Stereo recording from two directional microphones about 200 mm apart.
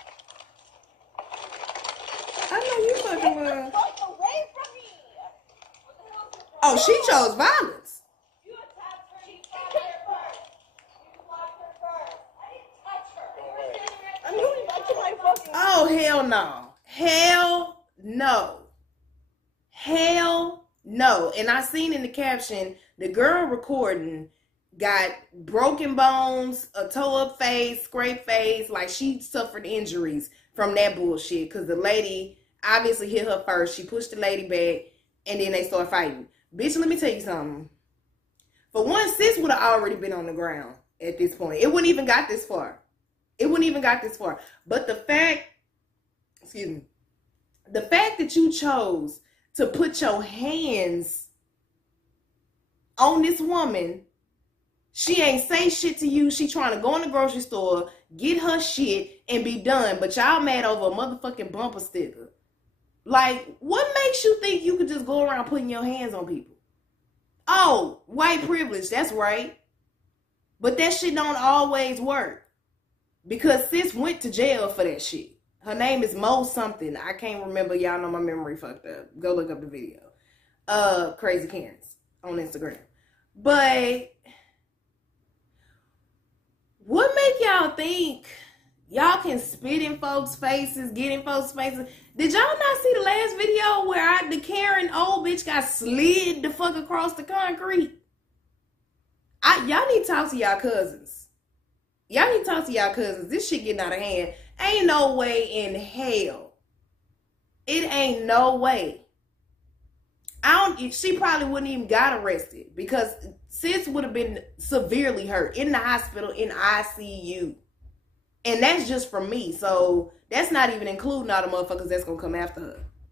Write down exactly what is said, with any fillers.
I know you fucking well. Away from me. Oh, she chose violence. You attacked her. You touched her first. You blocked her first. I didn't touch her. You were standing right there. I'm moving back to my fucking. Oh, hell no. Hell no. Hell no. And I seen in the caption, the girl recording got broken bones, a toe up face, scraped face, like she suffered injuries from that bullshit because the lady obviously hit her first. She pushed the lady back and then they started fighting. Bitch, let me tell you something. For one, sis would have already been on the ground at this point. It wouldn't even got this far. It wouldn't even got this far. But the fact, excuse me, the fact that you chose to put your hands on this woman, she ain't say shit to you. She trying to go in the grocery store, get her shit, and be done. But y'all mad over a motherfucking bumper sticker. Like, what makes you think you could just go around putting your hands on people? Oh, white privilege, that's right. But that shit don't always work. Because sis went to jail for that shit. Her name is Mo something. I can't remember. Y'all know my memory fucked up. Go look up the video. Uh, Crazy Karens on Instagram. But what make y'all think y'all can spit in folks' faces, get in folks' faces? Did y'all not see the last video where I, the Karen old bitch got slid the fuck across the concrete? I, y'all need to talk to y'all cousins. Y'all need to talk to y'all cousins. This shit getting out of hand. Ain't no way in hell. It ain't no way. I don't. She probably wouldn't even got arrested because sis would have been severely hurt in the hospital in I C U. And that's just from me. So that's not even including all the motherfuckers that's gonna come after her.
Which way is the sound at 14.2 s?
25° left (ahead or behind).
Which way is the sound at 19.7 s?
Centre (ahead or behind).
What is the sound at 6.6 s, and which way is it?
Speech, centre (ahead or behind).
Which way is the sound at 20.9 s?
Centre (ahead or behind).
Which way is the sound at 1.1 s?
25° left (ahead or behind).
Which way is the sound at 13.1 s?
40° left (ahead or behind).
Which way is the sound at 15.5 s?
15° left (ahead or behind).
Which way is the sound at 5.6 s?
25° left (ahead or behind).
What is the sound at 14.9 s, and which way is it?
Chatter, 40° left (ahead or behind).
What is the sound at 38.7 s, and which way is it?
A woman's voice, 10° left (ahead or behind).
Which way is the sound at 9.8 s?
40° left (ahead or behind).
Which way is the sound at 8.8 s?
20° left (ahead or behind).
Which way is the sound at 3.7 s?
20° left (ahead or behind).